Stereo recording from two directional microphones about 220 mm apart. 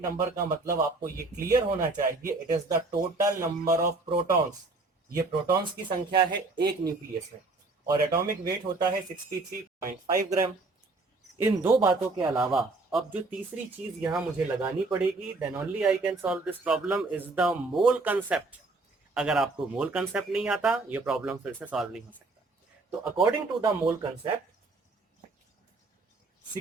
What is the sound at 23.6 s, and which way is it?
Speech, 25° right (ahead or behind).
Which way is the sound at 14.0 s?
Centre (ahead or behind).